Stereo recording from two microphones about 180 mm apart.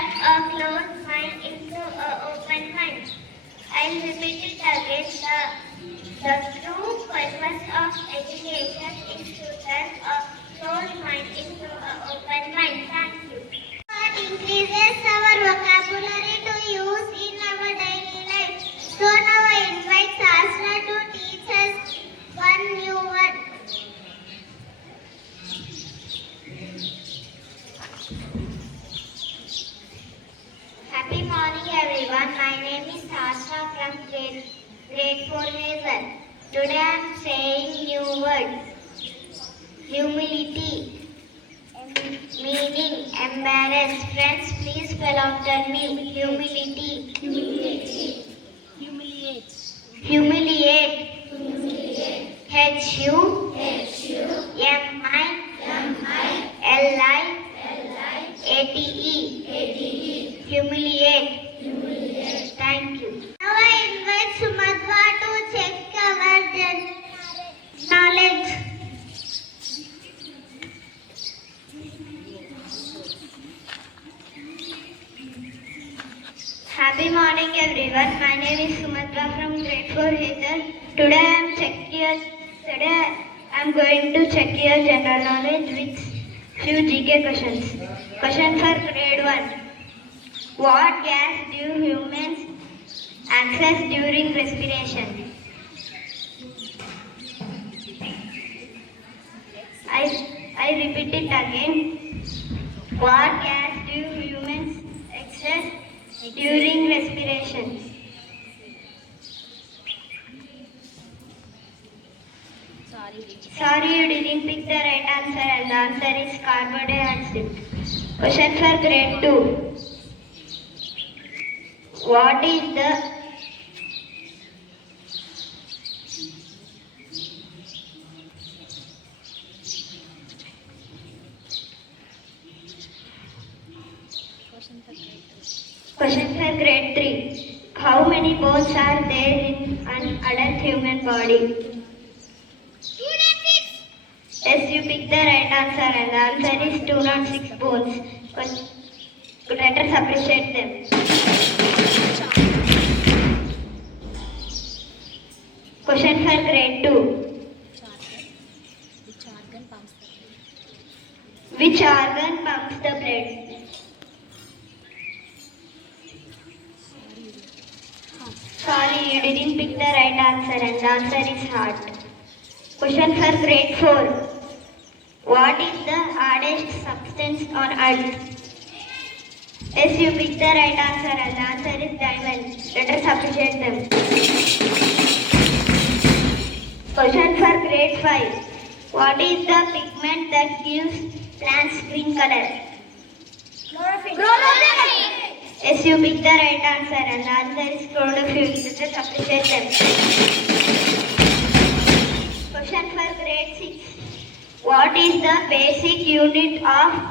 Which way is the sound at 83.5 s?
65° right (ahead or behind).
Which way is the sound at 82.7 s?
65° right (ahead or behind).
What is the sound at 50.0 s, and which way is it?
Child singing, 65° right (ahead or behind).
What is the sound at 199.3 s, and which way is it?
Music, 75° right (ahead or behind).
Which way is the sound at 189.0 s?
60° right (ahead or behind).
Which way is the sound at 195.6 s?
60° right (ahead or behind).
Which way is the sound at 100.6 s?
65° right (ahead or behind).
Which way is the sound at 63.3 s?
70° right (ahead or behind).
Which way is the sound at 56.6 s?
60° right (ahead or behind).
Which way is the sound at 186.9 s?
60° right (ahead or behind).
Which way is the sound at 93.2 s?
65° right (ahead or behind).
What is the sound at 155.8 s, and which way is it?
A woman's voice, 60° right (ahead or behind).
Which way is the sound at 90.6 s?
60° right (ahead or behind).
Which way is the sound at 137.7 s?
60° right (ahead or behind).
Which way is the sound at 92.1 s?
60° right (ahead or behind).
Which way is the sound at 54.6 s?
65° right (ahead or behind).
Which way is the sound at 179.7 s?
60° right (ahead or behind).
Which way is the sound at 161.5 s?
60° right (ahead or behind).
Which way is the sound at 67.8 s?
65° right (ahead or behind).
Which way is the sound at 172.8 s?
60° right (ahead or behind).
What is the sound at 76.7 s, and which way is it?
A woman's voice, 60° right (ahead or behind).